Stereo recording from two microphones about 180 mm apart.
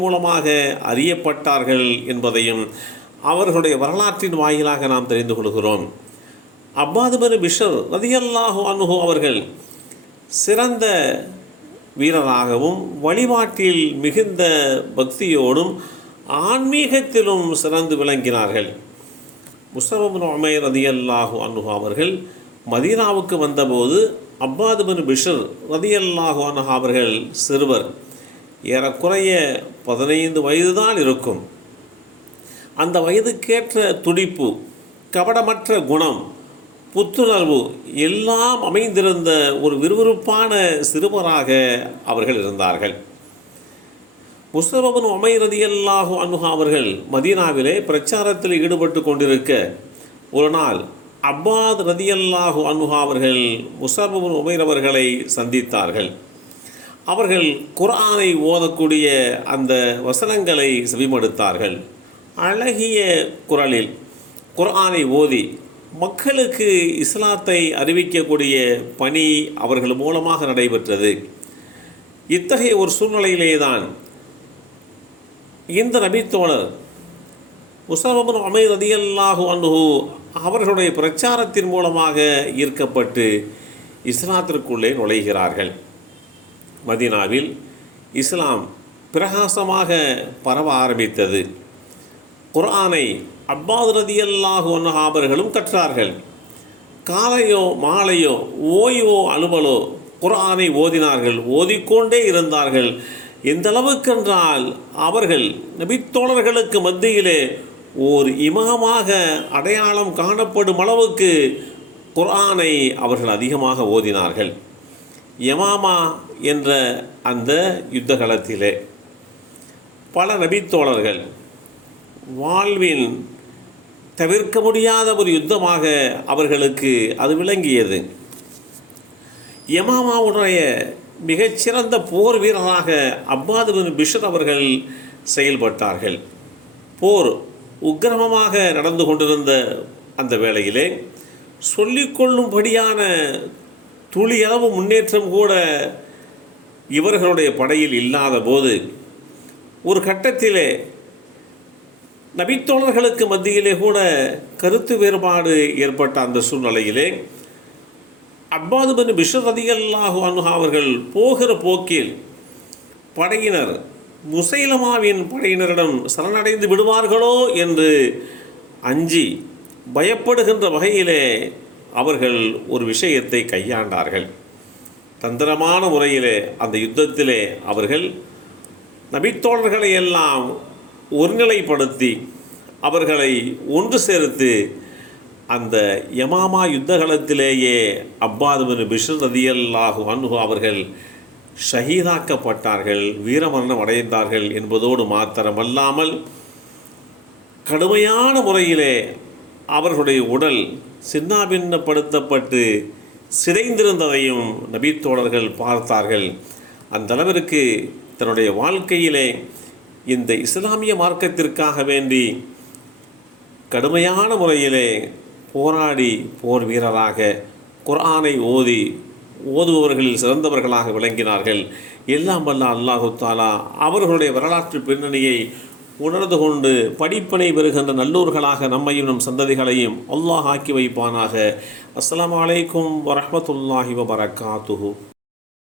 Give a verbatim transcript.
மூலமாக அறியப்பட்டார்கள் என்பதையும் அவர்களுடைய வரலாற்றின் வாயிலாக நாம் தெரிந்து கொள்கிறோம். அப்பாது பின் பிஷ்ர் ரலியல்லாஹு அன்ஹு அவர்கள் சிறந்த வீரராகவும் வழிபாட்டில் மிகுந்த பக்தியோடும் ஆன்மீகத்திலும் சிறந்து விளங்கினார்கள். முஸ்அப் இப்னு உமைர் ரலியல்லாஹு அன்ஹு அவர்கள் மதீனாவுக்கு வந்தபோது அப்பாது பின் பிஷ்ர் ரலியல்லாஹு அன்ஹு அவர்கள் சிறுவர், ஏறக்குறைய பதினைந்து வயது தான் இருக்கும். அந்த வயதுக்கேற்ற துடிப்பு, கபடமற்ற குணம், புத்துணர்வு எல்லாம் அமைந்திருந்த ஒரு விறுவிறுப்பான சிறுவராக அவர்கள் இருந்தார்கள். முஸ்அப் இப்னு உமைர் ரலியல்லாஹு அன்ஹு அவர்கள் மதீனாவிலே பிரச்சாரத்தில் ஈடுபட்டு கொண்டிருக்க ஒரு நாள் அப்பாத் ரலியல்லாஹு அன்ஹு அவர்கள் முஸ்அப் இப்னு உமைர் அவர்களை சந்தித்தார்கள். அவர்கள் குர்ஆனை ஓதக்கூடிய அந்த வசனங்களை செவிமடுத்தார்கள். அழகிய குரலில் குர்ஆனை ஓதி மக்களுக்கு இஸ்லாத்தை அறிவிக்கக்கூடிய பணி அவர்கள் மூலமாக நடைபெற்றது. இத்தகைய ஒரு சூழ்நிலையிலே தான் இந்த நபித்தோழர் முஸ்அப் இப்னு உமைர் ரலியல்லாஹு அன்ஹு அவர்களுடைய பிரச்சாரத்தின் மூலமாக ஈர்க்கப்பட்டு இஸ்லாத்திற்குள்ளே நுழைகிறார்கள். மதீனாவில் இஸ்லாம் பிரகாசமாக பரவ ஆரம்பித்தது. குர்ஆனை அப்பாத் ரலியல்லாஹு அன்ஹு அவர்களும் கற்றார்கள். காலையோ மாலையோ ஓய்வோ அலுவலோ குர்ஆனை ஓதினார்கள், ஓதிக்கொண்டே இருந்தார்கள். எந்த அளவுக்கென்றால் அவர்கள் நபித்தோழர்களுக்கு மத்தியிலே ஓர் இமாமாக அடையாளம் காணப்படும் அளவுக்கு குர்ஆனை அவர்கள் அதிகமாக ஓதினார்கள். யமாமா என்ற அந்த யுத்த காலத்திலே பல நபித்தோழர்கள் வாழ்வின் தவிர்க்க முடியாத ஒரு யுத்தமாக அவர்களுக்கு அது விளங்கியது. யமாமாவுடைய மிகச்சிறந்த போர் வீரராக அப்பாது பின் பிஷ்ர் அவர்கள் செயல்பட்டார்கள். போர் உக்கிரமமாக நடந்து கொண்டிருந்த அந்த வேளையிலே சொல்லிக்கொள்ளும்படியான துளியளவு முன்னேற்றம் கூட இவர்களுடைய படையில் இல்லாத போது ஒரு கட்டத்திலே நபித்தோழர்களுக்கு மத்தியிலே கூட கருத்து வேறுபாடு ஏற்பட்ட அந்த சூழ்நிலையிலே அப்பாது பின் பிஷ்ர் ரலியல்லாஹு அன்ஹு அவர்கள் போகிற போக்கில் படையினர் முசைலமாவின் படையினரிடம் சரணடைந்து விடுவார்களோ என்று அஞ்சி பயப்படுகின்ற வகையிலே அவர்கள் ஒரு விஷயத்தை கையாண்டார்கள். தந்திரமான முறையிலே அந்த யுத்தத்திலே அவர்கள் நபித்தோழர்களை எல்லாம் ஒருநிலைப்படுத்தி அவர்களை ஒன்று சேர்த்து அந்த யமாமா யுத்த காலத்திலேயே அப்பாது பின் பிஷ்ர் ரலியல்லாஹு அன்ஹு அவர்கள் ஷஹீதாக்கப்பட்டார்கள், வீரமரணம் அடைந்தார்கள் என்பதோடு மாத்திரமல்லாமல் கடுமையான முறையிலே அவர்களுடைய உடல் சின்னாபின்னப்படுத்தப்பட்டு சிதைந்திருந்ததையும் நபித்தோழர்கள் பார்த்தார்கள். அந்த அளவிற்கு தன்னுடைய வாழ்க்கையிலே இந்த இஸ்லாமிய மார்க்கத்திற்காக வேண்டி கடுமையான முறையிலே போராடி போர் வீரராக குர்ஆனை ஓதி ஓதுபவர்களில் சிறந்தவர்களாக விளங்கினார்கள். எல்லாம் வல்ல அல்லாஹு தஆலா அவர்களுடைய வரலாற்று பின்னணியை உணர்ந்து கொண்டு படிப்பினை பெறுகின்ற நல்லூர்களாக நம்மையும் நம் சந்ததிகளையும் அல்லாஹ் ஆக்கி வைப்பானாக. அஸ்ஸலாமு அலைக்கும் வரஹ்மத்துல்லாஹி வபரகாத்துஹு.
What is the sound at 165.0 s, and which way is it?
Speech, 45° right (ahead or behind).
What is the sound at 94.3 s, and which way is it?
A man's voice, 40° right (ahead or behind).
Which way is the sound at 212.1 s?
40° right (ahead or behind).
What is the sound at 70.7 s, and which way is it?
A man's voice, 40° right (ahead or behind).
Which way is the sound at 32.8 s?
45° right (ahead or behind).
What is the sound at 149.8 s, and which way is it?
A man's voice, 45° right (ahead or behind).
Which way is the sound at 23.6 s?
45° right (ahead or behind).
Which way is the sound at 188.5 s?
40° right (ahead or behind).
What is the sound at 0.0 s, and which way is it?
A man's voice, 40° right (ahead or behind).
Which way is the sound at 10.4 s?
40° right (ahead or behind).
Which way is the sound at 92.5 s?
45° right (ahead or behind).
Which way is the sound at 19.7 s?
40° right (ahead or behind).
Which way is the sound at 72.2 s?
45° right (ahead or behind).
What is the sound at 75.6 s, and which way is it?
A man's voice, 45° right (ahead or behind).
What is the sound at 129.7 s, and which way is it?
A man's voice, 45° right (ahead or behind).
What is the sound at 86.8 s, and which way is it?
A man's voice, 45° right (ahead or behind).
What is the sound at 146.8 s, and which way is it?
A man's voice, 45° right (ahead or behind).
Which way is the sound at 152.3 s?
45° right (ahead or behind).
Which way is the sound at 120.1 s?
40° right (ahead or behind).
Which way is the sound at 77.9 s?
40° right (ahead or behind).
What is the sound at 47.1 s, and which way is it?
A man's voice, 45° right (ahead or behind).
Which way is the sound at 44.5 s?
40° right (ahead or behind).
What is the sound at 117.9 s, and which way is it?
A man's voice, 40° right (ahead or behind).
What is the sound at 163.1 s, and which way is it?
A man's voice, 45° right (ahead or behind).